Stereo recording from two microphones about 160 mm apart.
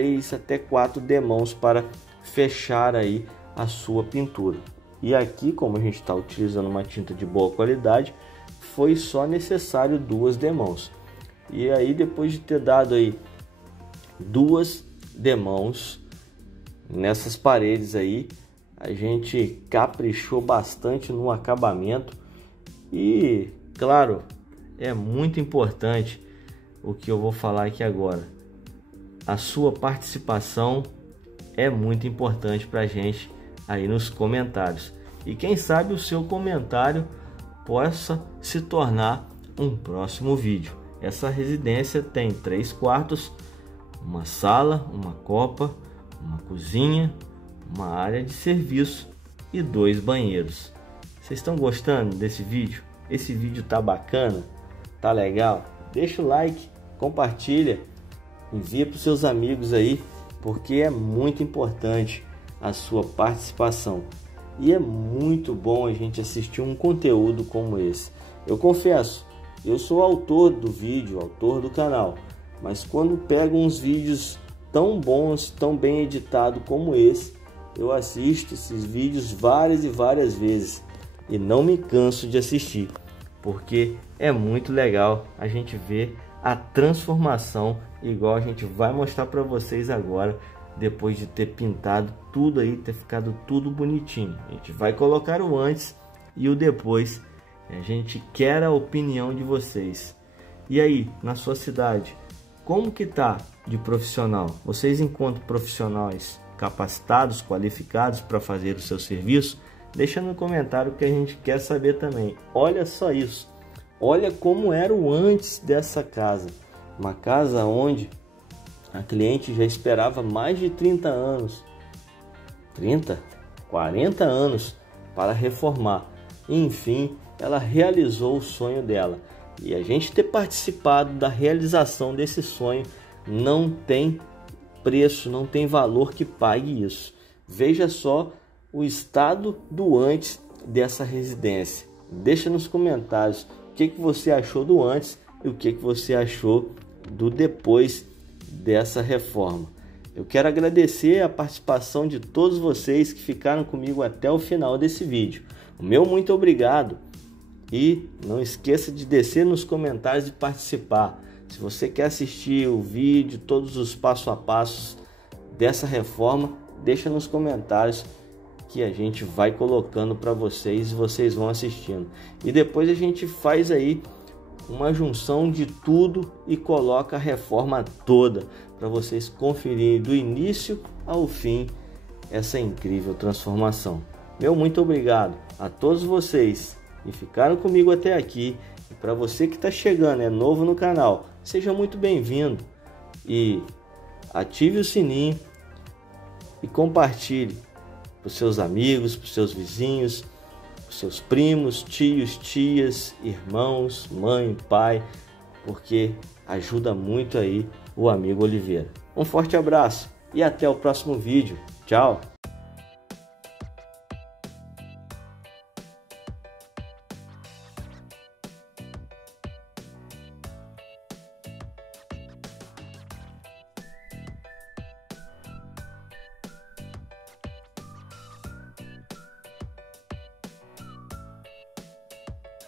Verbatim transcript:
três até quatro demãos para fechar aí a sua pintura. E aqui, como a gente está utilizando uma tinta de boa qualidade, foi só necessário duas demãos. E aí, depois de ter dado aí duas demãos nessas paredes aí, a gente caprichou bastante no acabamento. E claro, é muito importante o que eu vou falar aqui agora. A sua participação é muito importante para a gente aí nos comentários. E quem sabe o seu comentário possa se tornar um próximo vídeo. Essa residência tem três quartos, uma sala, uma copa, uma cozinha, uma área de serviço e dois banheiros. Vocês estão gostando desse vídeo? Esse vídeo tá bacana? Tá legal? Deixa o like, compartilha, envia para os seus amigos aí, porque é muito importante a sua participação. E é muito bom a gente assistir um conteúdo como esse. Eu confesso, eu sou autor do vídeo, autor do canal, mas quando pego uns vídeos tão bons, tão bem editados como esse, eu assisto esses vídeos várias e várias vezes e não me canso de assistir, porque é muito legal a gente ver a transformação, igual a gente vai mostrar para vocês agora, depois de ter pintado tudo aí, ter ficado tudo bonitinho. A gente vai colocar o antes e o depois. A gente quer a opinião de vocês. E aí, na sua cidade, como que tá de profissional? Vocês encontram profissionais capacitados, qualificados para fazer o seu serviço? Deixa no comentário que a gente quer saber também. Olha só isso. Olha como era o antes dessa casa. Uma casa onde a cliente já esperava mais de trinta anos, trinta, quarenta anos para reformar. Enfim, ela realizou o sonho dela. E a gente ter participado da realização desse sonho não tem preço, não tem valor que pague isso. Veja só o estado do antes dessa residência. Deixa nos comentários o que, que você achou do antes e o que, que você achou do depois dessa reforma. Eu quero agradecer a participação de todos vocês que ficaram comigo até o final desse vídeo. O meu muito obrigado. E não esqueça de descer nos comentários e participar. Se você quer assistir o vídeo, todos os passo a passos dessa reforma, deixa nos comentários que a gente vai colocando para vocês e vocês vão assistindo. E depois a gente faz aí uma junção de tudo e coloca a reforma toda para vocês conferirem do início ao fim essa incrível transformação. Meu muito obrigado a todos vocês e ficaram comigo até aqui. E para você que está chegando, é novo no canal, seja muito bem-vindo e ative o sininho e compartilhe para os seus amigos, para os seus vizinhos, para os seus primos, tios, tias, irmãos, mãe, pai, porque ajuda muito aí o amigo Oliveira. Um forte abraço e até o próximo vídeo. Tchau!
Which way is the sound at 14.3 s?
Centre (ahead or behind).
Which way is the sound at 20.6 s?
25° left (ahead or behind).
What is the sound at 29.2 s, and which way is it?
Speech, 5° right (ahead or behind).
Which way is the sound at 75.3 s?
15° left (ahead or behind).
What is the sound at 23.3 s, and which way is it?
Speech, 5° left (ahead or behind).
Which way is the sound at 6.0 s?
Centre (ahead or behind).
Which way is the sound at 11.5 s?
5° left (ahead or behind).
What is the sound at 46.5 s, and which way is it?
Speech, 10° right (ahead or behind).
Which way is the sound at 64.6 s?
20° left (ahead or behind).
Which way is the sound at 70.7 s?
40° left (ahead or behind).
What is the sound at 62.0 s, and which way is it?
Speech, 55° left (ahead or behind).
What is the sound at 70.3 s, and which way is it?
Speech, 40° left (ahead or behind).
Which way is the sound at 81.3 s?
Centre (ahead or behind).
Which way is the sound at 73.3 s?
35° left (ahead or behind).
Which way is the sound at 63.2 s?
35° left (ahead or behind).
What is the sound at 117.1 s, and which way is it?
Speech, 15° left (ahead or behind).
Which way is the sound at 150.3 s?
Centre (ahead or behind).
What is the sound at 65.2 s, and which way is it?
Speech, 40° left (ahead or behind).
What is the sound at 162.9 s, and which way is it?
Speech, centre (ahead or behind).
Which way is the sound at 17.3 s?
20° left (ahead or behind).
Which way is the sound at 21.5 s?
5° left (ahead or behind).